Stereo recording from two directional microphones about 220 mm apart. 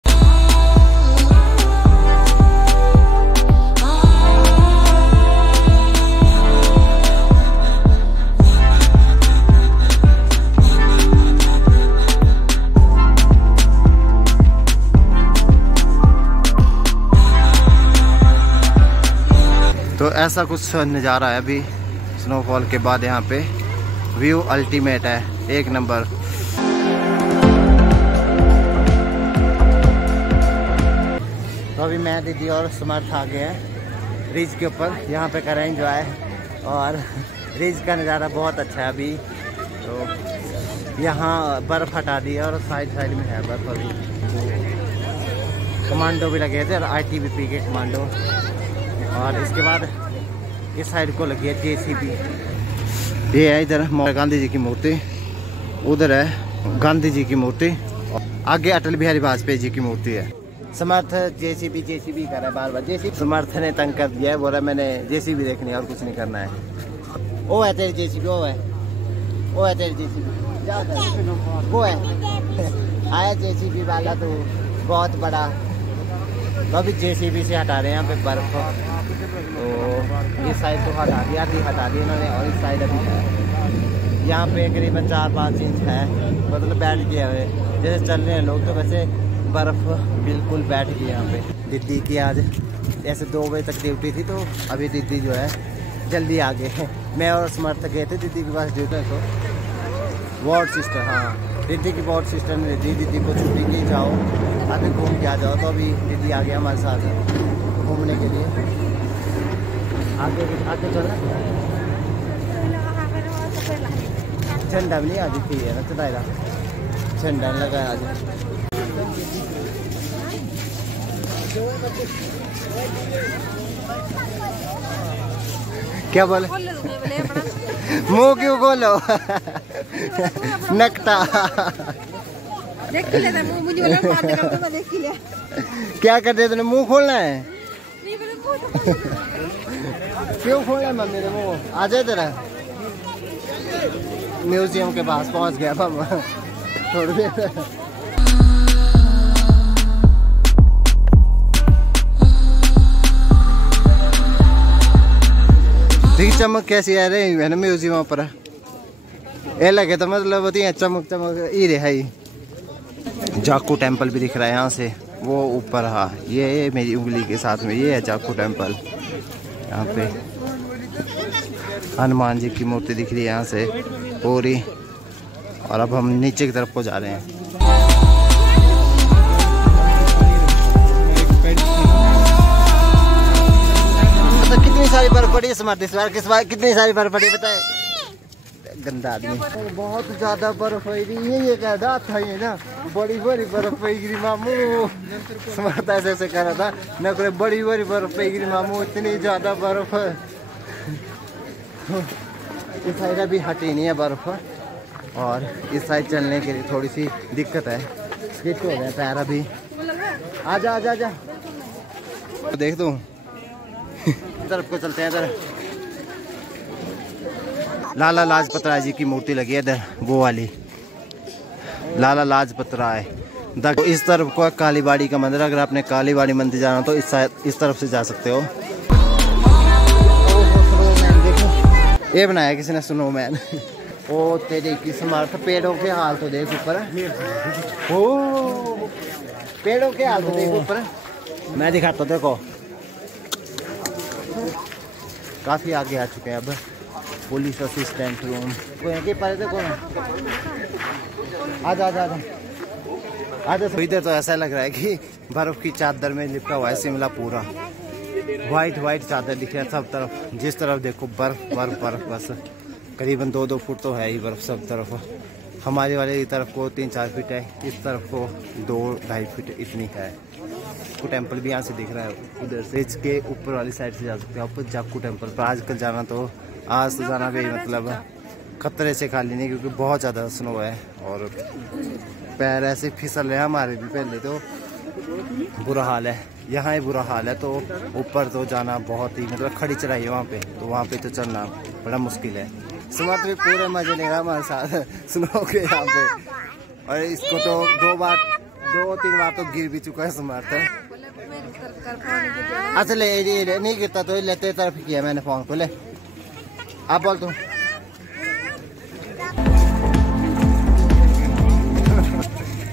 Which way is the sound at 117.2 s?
15° right (ahead or behind).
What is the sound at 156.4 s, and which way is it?
Speech, 5° right (ahead or behind).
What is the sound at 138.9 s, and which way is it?
Speech, 35° right (ahead or behind).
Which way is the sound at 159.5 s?
5° right (ahead or behind).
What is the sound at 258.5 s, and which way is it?
A man's voice, 15° right (ahead or behind).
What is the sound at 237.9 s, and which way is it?
Speech, centre (ahead or behind).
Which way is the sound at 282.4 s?
15° right (ahead or behind).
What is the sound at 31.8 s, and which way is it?
Speech, 15° right (ahead or behind).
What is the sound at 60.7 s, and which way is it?
A man's voice, 15° right (ahead or behind).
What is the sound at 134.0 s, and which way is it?
Speech, 40° right (ahead or behind).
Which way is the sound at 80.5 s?
5° right (ahead or behind).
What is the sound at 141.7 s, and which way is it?
Speech, 5° left (ahead or behind).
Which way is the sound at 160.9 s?
15° left (ahead or behind).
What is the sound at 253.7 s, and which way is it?
Speech, 15° right (ahead or behind).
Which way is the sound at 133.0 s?
50° right (ahead or behind).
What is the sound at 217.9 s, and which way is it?
A man's voice, centre (ahead or behind).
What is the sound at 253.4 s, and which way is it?
Speech, centre (ahead or behind).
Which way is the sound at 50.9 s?
10° right (ahead or behind).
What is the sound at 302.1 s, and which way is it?
Vehicle, 10° left (ahead or behind).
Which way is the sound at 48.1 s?
45° left (ahead or behind).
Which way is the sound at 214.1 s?
Centre (ahead or behind).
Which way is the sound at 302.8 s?
15° right (ahead or behind).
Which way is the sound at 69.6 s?
20° right (ahead or behind).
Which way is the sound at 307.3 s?
15° left (ahead or behind).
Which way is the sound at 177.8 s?
Centre (ahead or behind).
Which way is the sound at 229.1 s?
Centre (ahead or behind).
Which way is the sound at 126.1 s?
Centre (ahead or behind).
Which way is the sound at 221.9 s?
Centre (ahead or behind).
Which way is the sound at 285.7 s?
15° right (ahead or behind).